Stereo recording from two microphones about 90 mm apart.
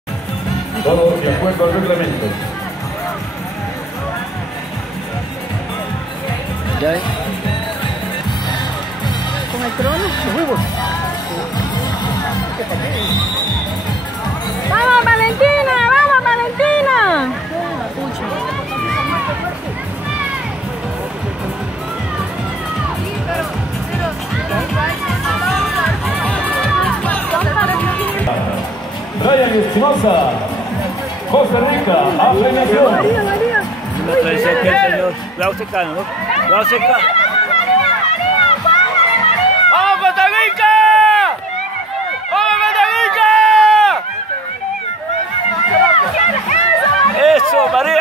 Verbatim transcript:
Todo de acuerdo al reglamento. ¿Ya ves? Con el crono. Los huevos. ¡Vamos, Valentina! ¡Vamos, Valentina! Brian Espinosa, Costa Rica, afinación. María, María. No trae ese que señor. Cuidado seca, ¿no? Cuidado seca. ¡Vamos, Costa Rica! ¡Vamos, Costa Rica! ¡Eso, María!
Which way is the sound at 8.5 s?
50° left (ahead or behind).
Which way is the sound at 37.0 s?
90° left.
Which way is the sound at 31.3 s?
50° left (ahead or behind).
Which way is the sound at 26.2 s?
5° left (ahead or behind).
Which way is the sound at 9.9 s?
55° left (ahead or behind).